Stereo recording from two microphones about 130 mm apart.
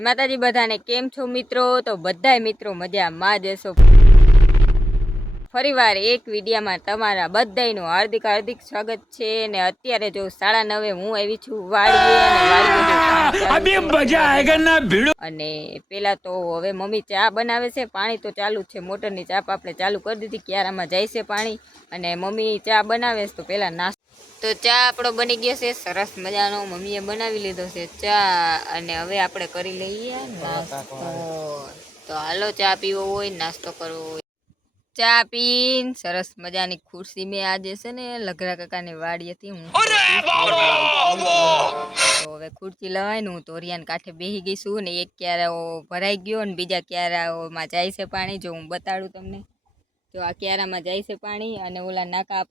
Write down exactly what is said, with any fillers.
માતાજી બધાને કેમ છો મિત્રો? તો બધાય મિત્રો મજામાં જ હશો। ફરીવાર એક વિડીયોમાં તમારા બધાયનું હાર્દિક હાર્દિક સ્વાગત છે। ને અત્યારે જો સાડા નવે હું આવી છું વાડીએ અને વાડીએ અભી મજા આયેગા ના ભીડો। અને પેલા તો હવે મમ્મી ચા બનાવે છે, પાણી તો ચાલુ છે, મોટરની ચાપ આપણે ચાલુ કરી દીધી, ક્યારામાં જાય છે પાણી અને મમ્મી ચા બનાવે છે। તો પેલા નાસ્તો તો ચા આપણો બની ગયો છે સરસ મજાનો, મમ્મીએ બનાવી લીધો છે ચા અને હવે આપણે કરી લઈએ નાસ્તો। તો હાલો ચા પીવો હોય નાસ્તો કરવો હોય, ચા પીન સરસ મજાની ખુરશી મેં આજે છે ને લઘરા કાકાની વાડી હતી, હું તો હવે ખુરશી લવાય ને હું તોરિયાન કાંઠે બેસી ગઈ છું ને એક ક્યારાઓ ભરાઈ ગયો ને બીજા ક્યારાઓમાં જાય છે પાણી। જો હું બતાડું તમને, જો આ ક્યારામાં જાય છે પાણી અને ઓલા નાકા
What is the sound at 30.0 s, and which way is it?
Speech, 35° right (ahead or behind).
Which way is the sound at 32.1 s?
5° left (ahead or behind).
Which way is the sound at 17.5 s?
10° left (ahead or behind).